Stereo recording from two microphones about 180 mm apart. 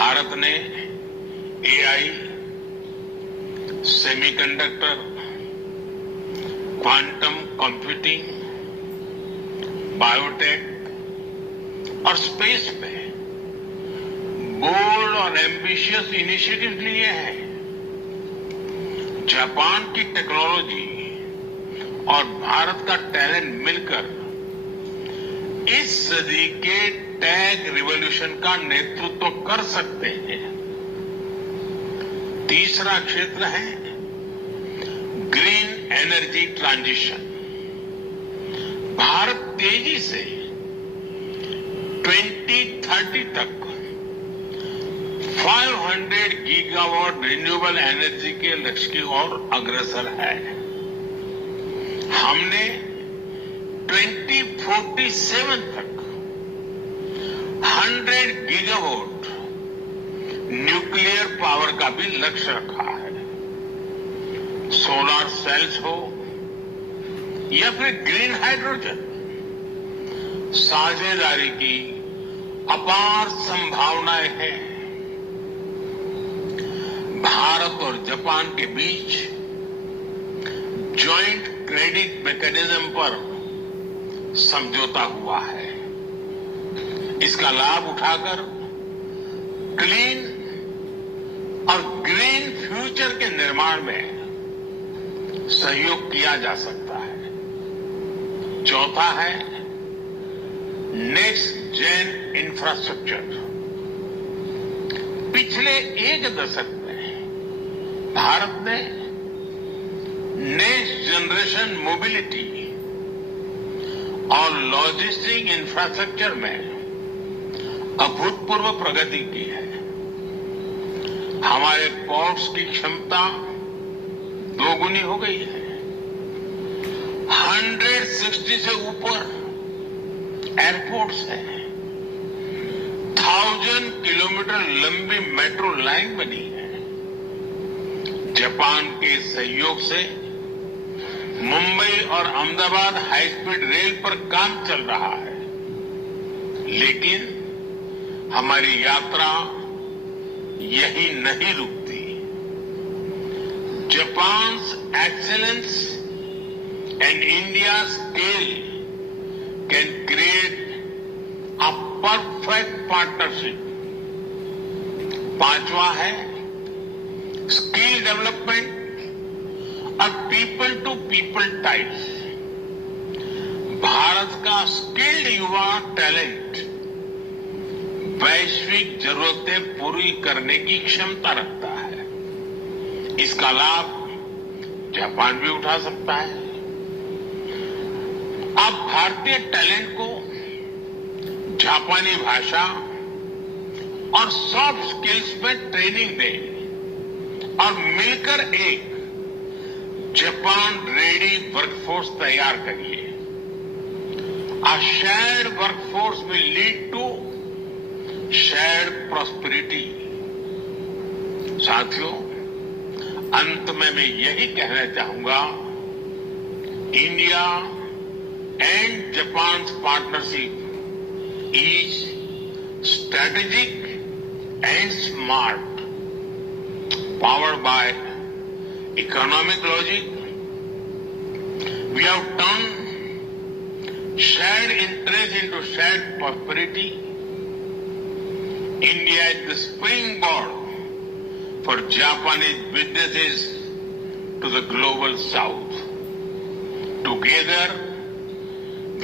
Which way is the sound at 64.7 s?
5° left (ahead or behind).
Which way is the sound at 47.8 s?
70° right (ahead or behind).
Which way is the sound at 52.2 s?
10° right (ahead or behind).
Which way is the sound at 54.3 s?
10° right (ahead or behind).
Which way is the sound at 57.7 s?
10° right (ahead or behind).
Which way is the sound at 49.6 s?
5° left (ahead or behind).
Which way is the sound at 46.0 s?
65° right (ahead or behind).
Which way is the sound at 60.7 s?
10° right (ahead or behind).